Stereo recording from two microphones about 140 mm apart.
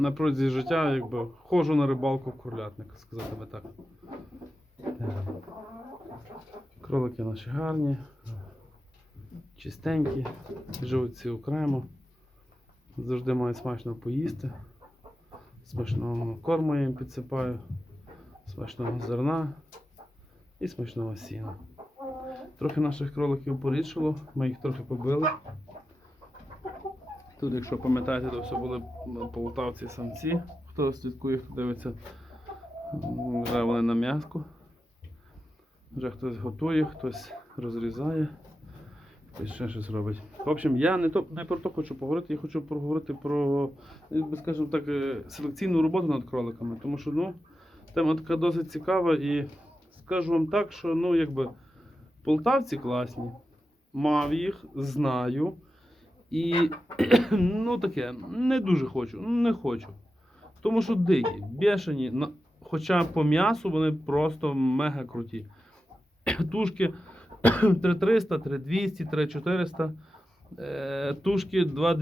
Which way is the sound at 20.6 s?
Centre (ahead or behind).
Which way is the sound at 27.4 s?
20° left (ahead or behind).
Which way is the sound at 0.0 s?
Centre (ahead or behind).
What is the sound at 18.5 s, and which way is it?
Speech, centre (ahead or behind).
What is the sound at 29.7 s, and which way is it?
Speech, 15° right (ahead or behind).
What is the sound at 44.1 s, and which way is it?
Speech, 15° left (ahead or behind).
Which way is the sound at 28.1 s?
Centre (ahead or behind).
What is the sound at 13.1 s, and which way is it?
A man's voice, 5° left (ahead or behind).